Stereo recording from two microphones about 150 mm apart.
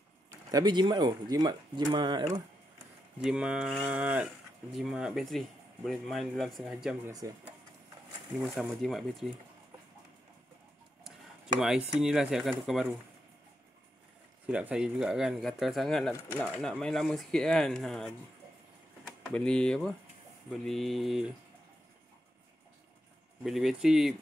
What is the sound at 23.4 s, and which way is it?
Speech, centre (ahead or behind).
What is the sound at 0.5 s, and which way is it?
Speech, 25° right (ahead or behind).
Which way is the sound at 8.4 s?
Centre (ahead or behind).